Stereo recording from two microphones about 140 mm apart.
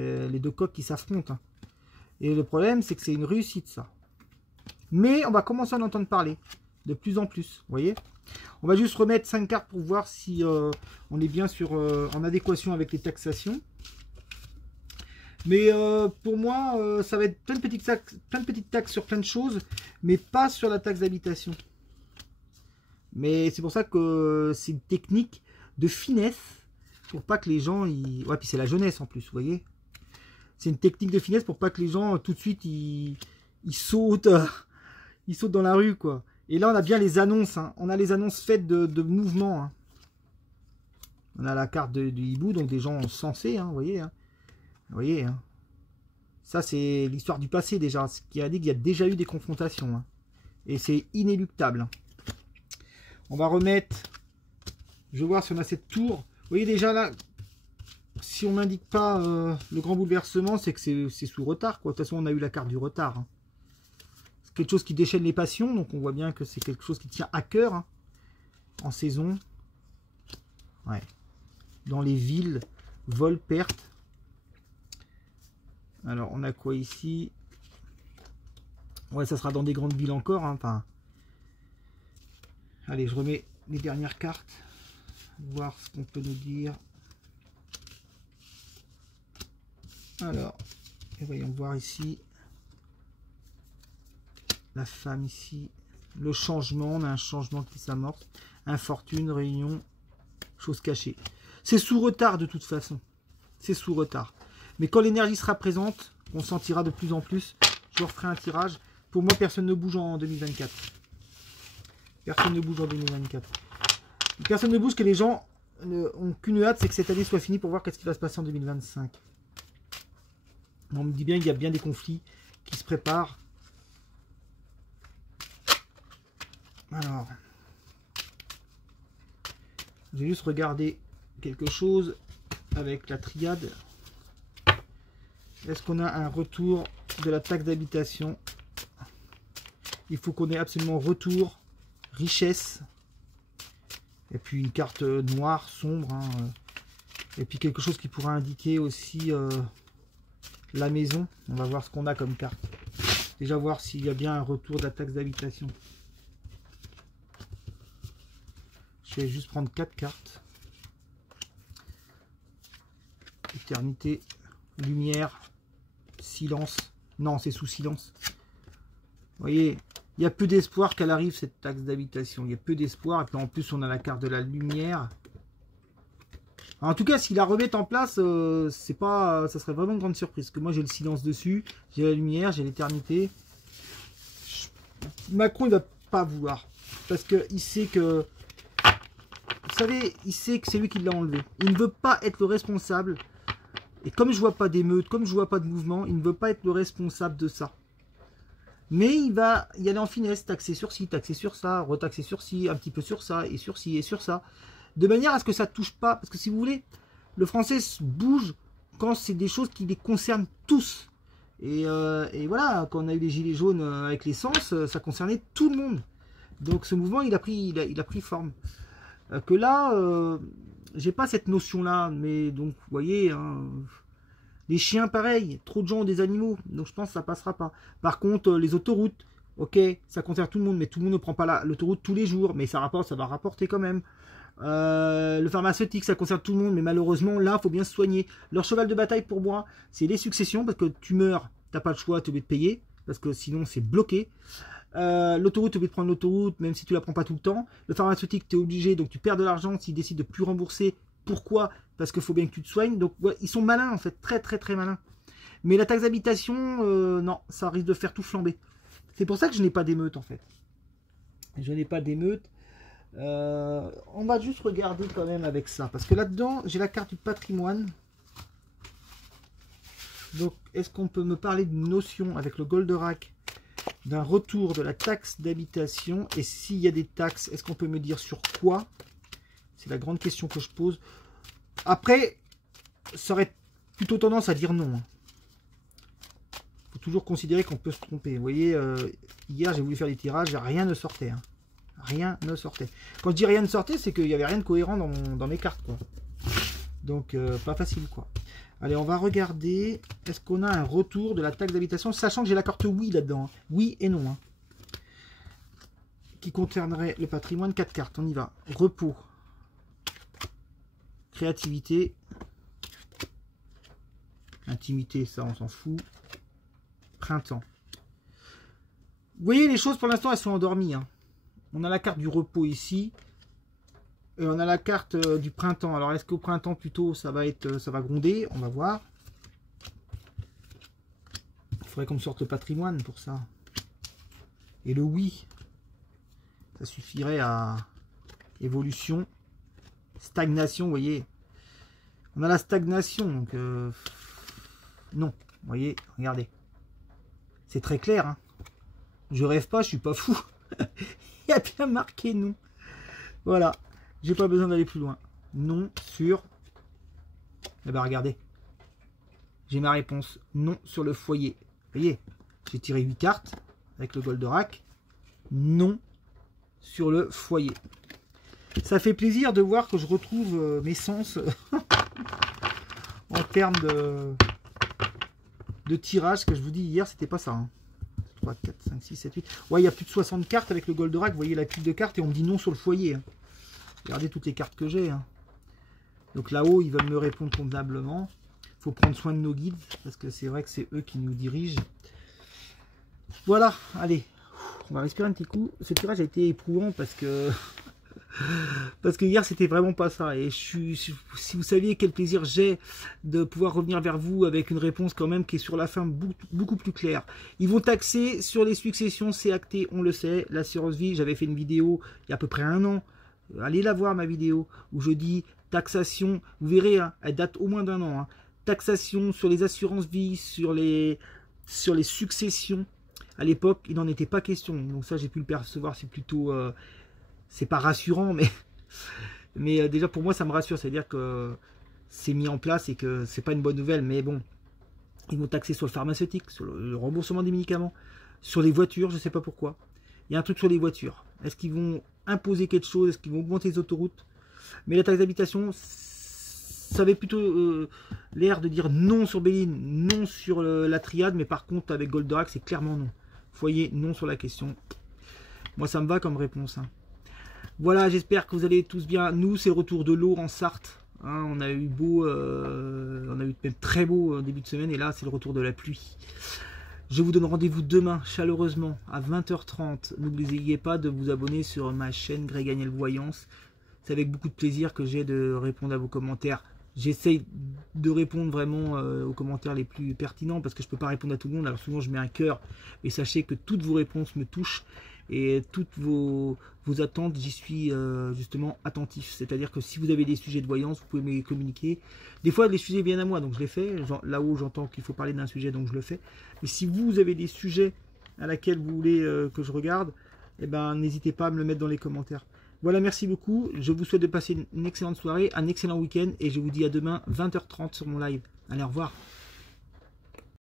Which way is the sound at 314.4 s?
5° right (ahead or behind).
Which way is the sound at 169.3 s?
Centre (ahead or behind).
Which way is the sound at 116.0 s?
5° left (ahead or behind).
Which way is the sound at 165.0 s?
5° left (ahead or behind).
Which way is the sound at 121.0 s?
5° left (ahead or behind).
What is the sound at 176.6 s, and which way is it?
Speech, 5° right (ahead or behind).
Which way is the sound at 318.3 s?
Centre (ahead or behind).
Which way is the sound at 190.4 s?
Centre (ahead or behind).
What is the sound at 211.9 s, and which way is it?
Speech, 15° right (ahead or behind).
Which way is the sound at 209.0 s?
Centre (ahead or behind).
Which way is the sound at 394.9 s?
15° right (ahead or behind).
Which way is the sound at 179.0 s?
5° left (ahead or behind).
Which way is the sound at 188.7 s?
5° left (ahead or behind).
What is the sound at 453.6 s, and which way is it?
Speech, 10° left (ahead or behind).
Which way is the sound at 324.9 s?
10° right (ahead or behind).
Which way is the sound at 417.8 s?
5° left (ahead or behind).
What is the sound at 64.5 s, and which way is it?
Speech, 5° left (ahead or behind).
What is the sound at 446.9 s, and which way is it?
Mantra, 5° left (ahead or behind).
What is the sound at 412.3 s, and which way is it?
Speech, 5° left (ahead or behind).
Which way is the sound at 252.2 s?
Centre (ahead or behind).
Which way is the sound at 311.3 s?
Centre (ahead or behind).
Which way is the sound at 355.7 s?
10° right (ahead or behind).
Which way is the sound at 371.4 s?
5° left (ahead or behind).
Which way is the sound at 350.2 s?
5° left (ahead or behind).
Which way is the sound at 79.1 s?
5° left (ahead or behind).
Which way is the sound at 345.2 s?
Centre (ahead or behind).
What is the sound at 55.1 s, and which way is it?
Speech, 10° right (ahead or behind).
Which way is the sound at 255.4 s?
Centre (ahead or behind).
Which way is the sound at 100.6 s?
5° left (ahead or behind).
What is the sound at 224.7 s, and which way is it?
Speech, centre (ahead or behind).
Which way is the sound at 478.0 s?
Centre (ahead or behind).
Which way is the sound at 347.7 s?
10° left (ahead or behind).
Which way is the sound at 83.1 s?
5° right (ahead or behind).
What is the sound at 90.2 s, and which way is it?
Speech, 5° left (ahead or behind).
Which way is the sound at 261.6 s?
10° right (ahead or behind).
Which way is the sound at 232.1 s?
10° right (ahead or behind).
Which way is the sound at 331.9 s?
5° left (ahead or behind).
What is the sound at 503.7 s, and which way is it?
Speech, 5° left (ahead or behind).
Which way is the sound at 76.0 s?
Centre (ahead or behind).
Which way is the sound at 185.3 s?
10° left (ahead or behind).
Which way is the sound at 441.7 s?
5° left (ahead or behind).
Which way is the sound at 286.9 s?
5° left (ahead or behind).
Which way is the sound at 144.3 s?
5° left (ahead or behind).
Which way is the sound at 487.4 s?
5° left (ahead or behind).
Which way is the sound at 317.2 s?
5° right (ahead or behind).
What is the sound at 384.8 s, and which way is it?
Speech, centre (ahead or behind).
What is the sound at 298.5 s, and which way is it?
Speech, 5° left (ahead or behind).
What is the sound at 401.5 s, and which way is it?
Speech, 5° left (ahead or behind).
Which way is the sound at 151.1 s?
5° left (ahead or behind).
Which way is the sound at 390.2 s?
5° left (ahead or behind).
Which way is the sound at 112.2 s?
10° left (ahead or behind).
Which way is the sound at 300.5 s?
10° right (ahead or behind).